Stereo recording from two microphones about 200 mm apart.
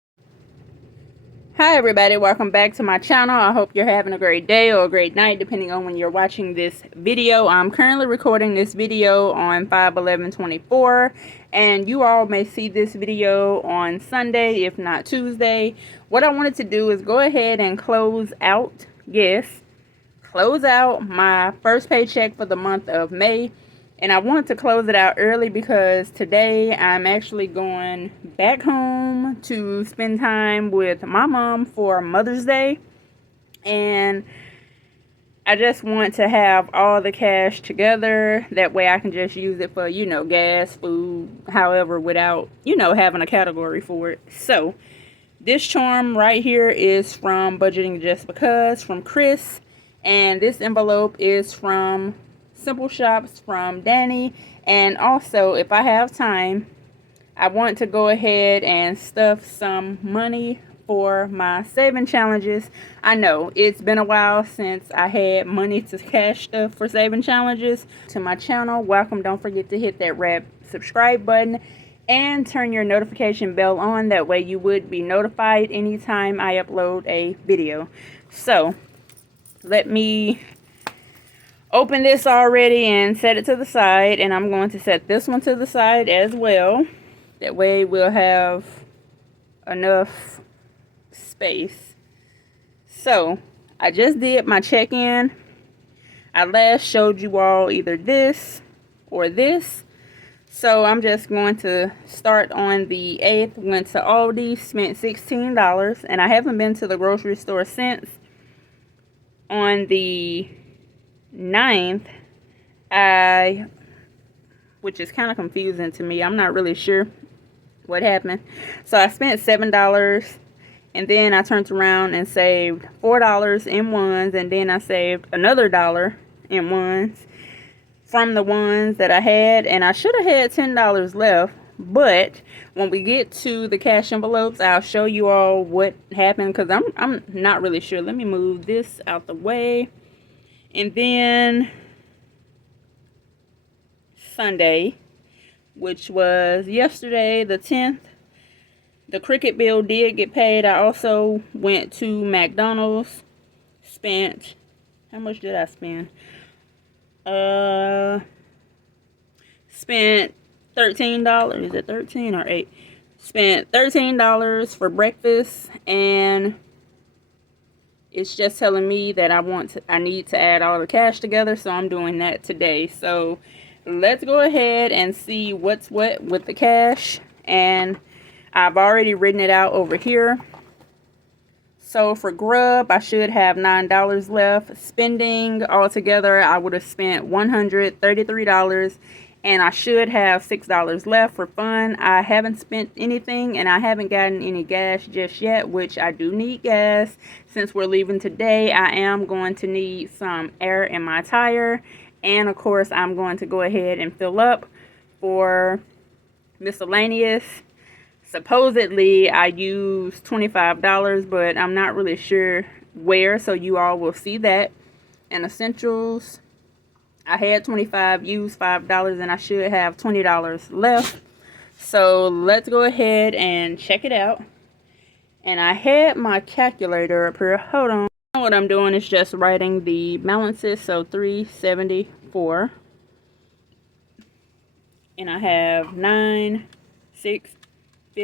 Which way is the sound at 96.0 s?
15° left (ahead or behind).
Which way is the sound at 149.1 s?
30° left (ahead or behind).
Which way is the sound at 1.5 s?
15° left (ahead or behind).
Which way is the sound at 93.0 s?
20° left (ahead or behind).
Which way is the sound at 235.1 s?
30° left (ahead or behind).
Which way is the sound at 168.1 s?
20° left (ahead or behind).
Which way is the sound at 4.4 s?
Centre (ahead or behind).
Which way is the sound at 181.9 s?
20° left (ahead or behind).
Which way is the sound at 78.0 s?
Centre (ahead or behind).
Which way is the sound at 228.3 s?
35° left (ahead or behind).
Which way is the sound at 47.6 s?
30° left (ahead or behind).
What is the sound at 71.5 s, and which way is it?
A woman's voice, 20° left (ahead or behind).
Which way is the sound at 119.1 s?
15° left (ahead or behind).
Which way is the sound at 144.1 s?
25° left (ahead or behind).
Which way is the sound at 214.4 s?
15° left (ahead or behind).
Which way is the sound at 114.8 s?
15° left (ahead or behind).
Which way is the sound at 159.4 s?
40° left (ahead or behind).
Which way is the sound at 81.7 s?
10° right (ahead or behind).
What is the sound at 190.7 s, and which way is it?
Speech, 10° left (ahead or behind).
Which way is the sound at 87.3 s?
20° left (ahead or behind).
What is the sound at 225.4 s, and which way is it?
Speech, 15° left (ahead or behind).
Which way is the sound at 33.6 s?
20° left (ahead or behind).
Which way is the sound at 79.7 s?
10° left (ahead or behind).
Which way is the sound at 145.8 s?
50° left (ahead or behind).